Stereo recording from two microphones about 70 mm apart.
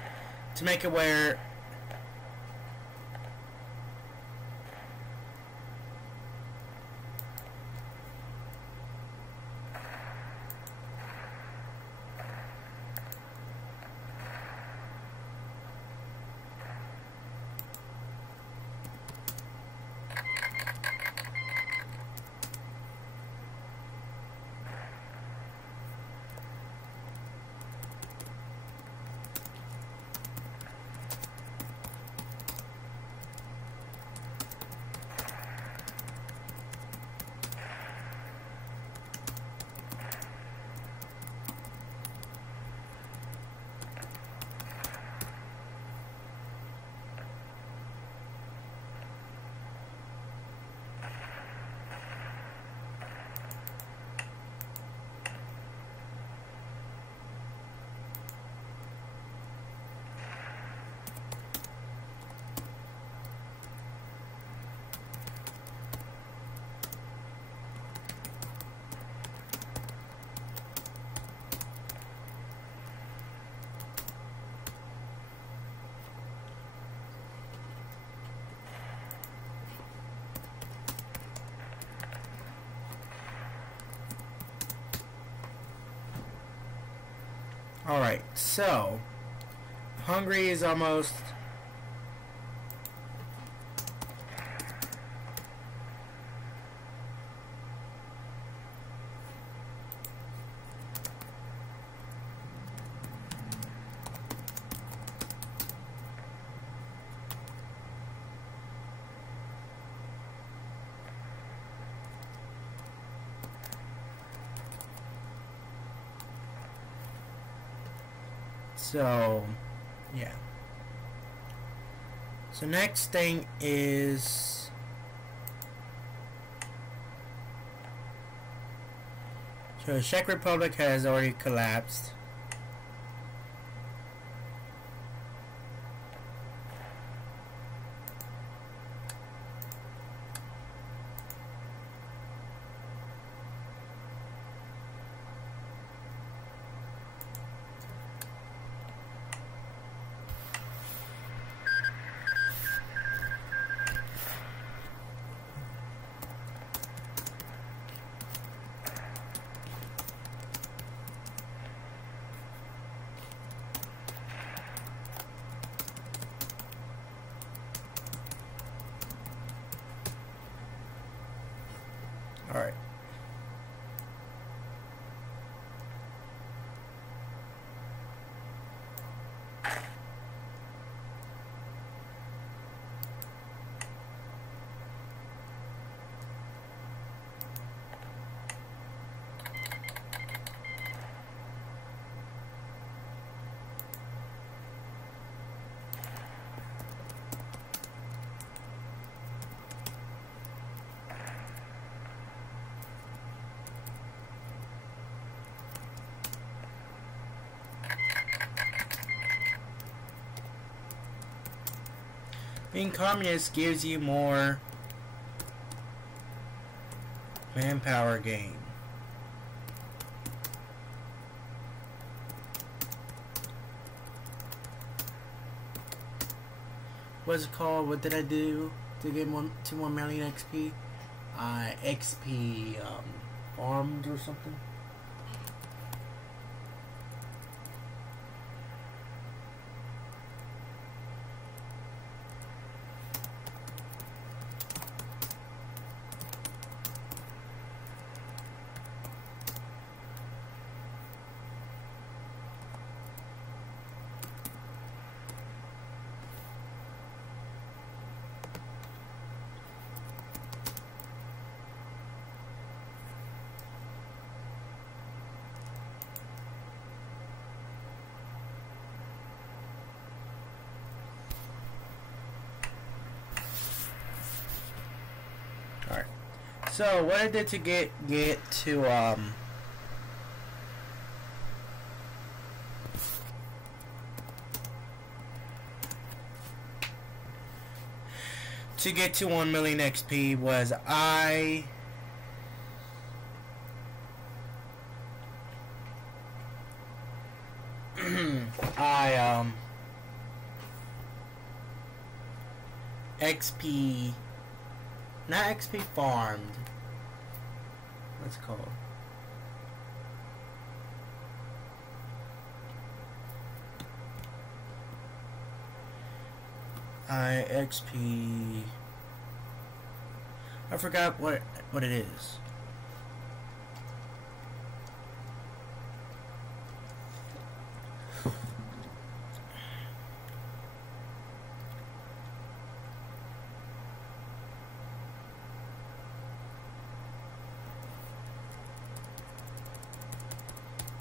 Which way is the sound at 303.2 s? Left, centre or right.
Centre.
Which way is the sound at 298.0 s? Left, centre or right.
Centre.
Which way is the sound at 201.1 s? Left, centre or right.
Centre.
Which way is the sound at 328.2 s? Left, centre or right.
Centre.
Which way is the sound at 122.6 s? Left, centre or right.
Centre.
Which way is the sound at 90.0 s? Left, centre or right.
Centre.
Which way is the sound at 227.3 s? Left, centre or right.
Centre.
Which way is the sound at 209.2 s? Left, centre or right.
Left.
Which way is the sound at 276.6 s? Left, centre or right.
Centre.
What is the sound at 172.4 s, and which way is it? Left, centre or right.
Music, centre.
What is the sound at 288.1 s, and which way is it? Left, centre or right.
Speech, centre.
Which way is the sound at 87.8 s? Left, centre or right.
Centre.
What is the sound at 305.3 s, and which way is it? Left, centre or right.
Speech, centre.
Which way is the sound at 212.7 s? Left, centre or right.
Centre.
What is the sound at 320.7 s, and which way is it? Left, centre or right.
A man's voice, centre.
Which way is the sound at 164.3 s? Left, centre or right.
Centre.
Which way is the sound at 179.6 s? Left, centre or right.
Centre.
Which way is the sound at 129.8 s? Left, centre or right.
Centre.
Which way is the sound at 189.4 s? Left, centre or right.
Centre.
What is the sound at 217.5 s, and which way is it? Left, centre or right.
Speech, centre.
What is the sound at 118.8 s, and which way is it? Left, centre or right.
Speech, centre.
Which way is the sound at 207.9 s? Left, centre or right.
Left.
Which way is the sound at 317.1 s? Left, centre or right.
Centre.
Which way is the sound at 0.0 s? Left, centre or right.
Centre.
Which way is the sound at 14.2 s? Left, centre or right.
Left.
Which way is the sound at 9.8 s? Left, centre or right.
Left.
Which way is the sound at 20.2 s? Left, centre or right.
Left.